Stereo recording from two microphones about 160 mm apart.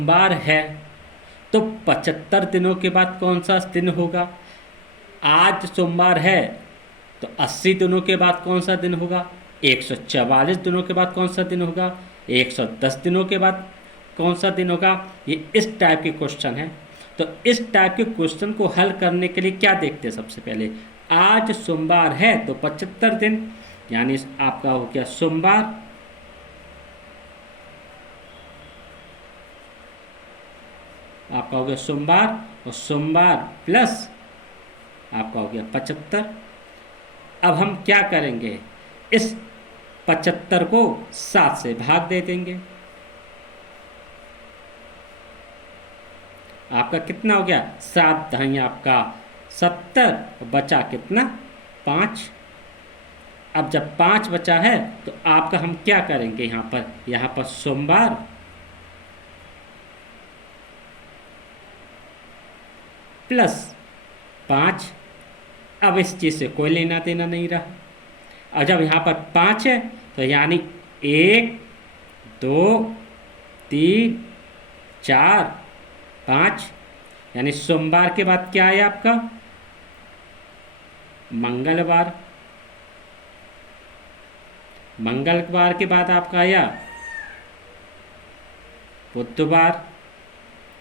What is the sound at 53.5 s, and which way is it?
Speech, 90° right.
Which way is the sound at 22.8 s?
90° right.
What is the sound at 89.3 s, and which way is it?
Speech, 90° right.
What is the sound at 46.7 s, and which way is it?
Speech, 90° right.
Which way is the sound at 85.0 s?
90° right.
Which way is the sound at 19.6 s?
90° right.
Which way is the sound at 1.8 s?
90° right.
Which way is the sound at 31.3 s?
90° right.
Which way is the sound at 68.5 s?
90° right.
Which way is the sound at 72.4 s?
90° right.